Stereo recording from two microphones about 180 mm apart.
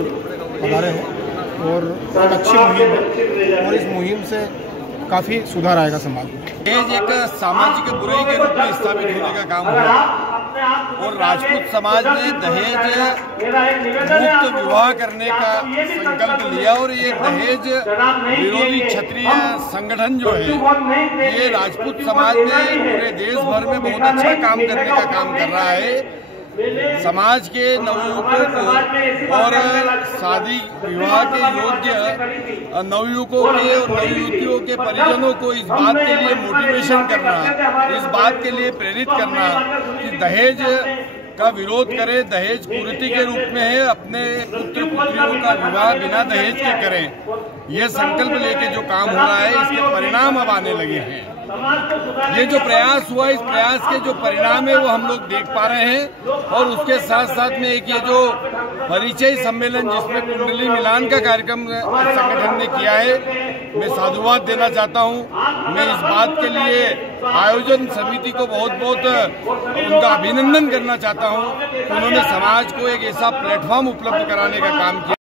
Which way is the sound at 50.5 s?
25° right (ahead or behind).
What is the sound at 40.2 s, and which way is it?
A man's voice, 30° right (ahead or behind).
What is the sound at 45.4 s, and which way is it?
A man's voice, 30° right (ahead or behind).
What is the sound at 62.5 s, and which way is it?
A man's voice, 25° right (ahead or behind).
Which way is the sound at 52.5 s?
30° right (ahead or behind).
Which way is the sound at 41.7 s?
30° right (ahead or behind).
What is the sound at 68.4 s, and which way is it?
A man's voice, 30° right (ahead or behind).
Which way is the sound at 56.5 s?
30° right (ahead or behind).